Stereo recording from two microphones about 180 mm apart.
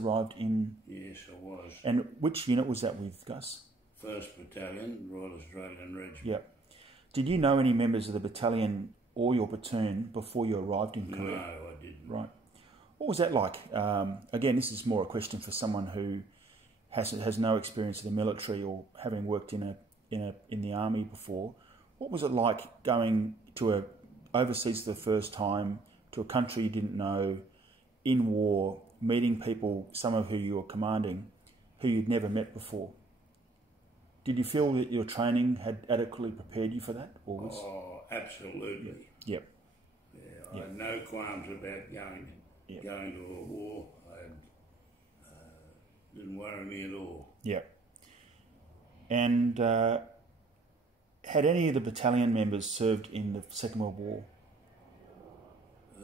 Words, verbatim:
arrived in... Yes, I was. And which unit was that with, Gus? first Battalion, Royal Australian Regiment. Yep. Did you know any members of the battalion or your platoon before you arrived in Korea? No, I didn't. Right. What was that like? Um, again, this is more a question for someone who has has no experience in the military or having worked in a in a in the army before. What was it like going to a overseas for the first time, to a country you didn't know, in war, meeting people, some of who you were commanding, who you'd never met before? Did you feel that your training had adequately prepared you for that? Or was... Oh, absolutely. Yep. Yeah, I yep. had no qualms about going yep. going to a war. I had, uh, didn't worry me at all. Yeah. And uh, had any of the battalion members served in the Second World War?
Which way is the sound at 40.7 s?
15° left (ahead or behind).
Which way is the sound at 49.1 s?
40° right (ahead or behind).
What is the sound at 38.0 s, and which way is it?
A man's voice, 10° left (ahead or behind).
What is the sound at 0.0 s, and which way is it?
Speech, 30° right (ahead or behind).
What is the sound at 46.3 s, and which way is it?
A man's voice, 15° left (ahead or behind).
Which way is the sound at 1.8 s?
30° right (ahead or behind).